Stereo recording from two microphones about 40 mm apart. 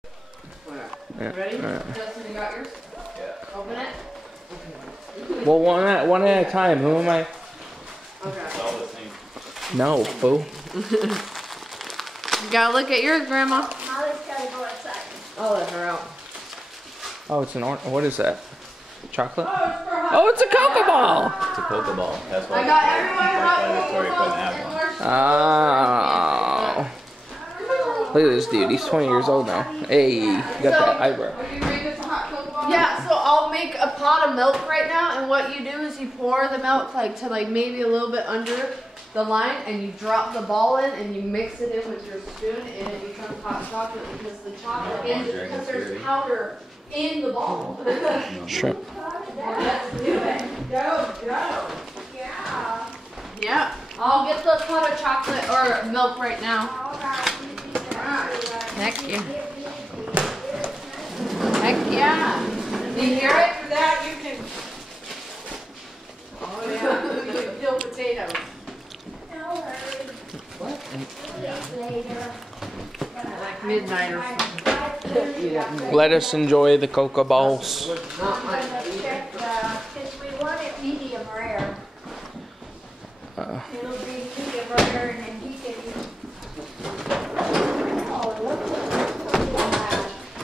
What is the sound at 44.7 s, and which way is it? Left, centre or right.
Speech, centre.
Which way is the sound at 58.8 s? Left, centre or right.
Centre.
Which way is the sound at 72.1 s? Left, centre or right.
Centre.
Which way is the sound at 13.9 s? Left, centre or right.
Centre.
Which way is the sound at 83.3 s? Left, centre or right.
Centre.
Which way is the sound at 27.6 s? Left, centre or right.
Centre.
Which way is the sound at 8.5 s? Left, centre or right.
Centre.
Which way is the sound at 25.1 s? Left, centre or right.
Right.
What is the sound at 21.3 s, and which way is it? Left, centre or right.
Speech, centre.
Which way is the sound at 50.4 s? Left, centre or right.
Centre.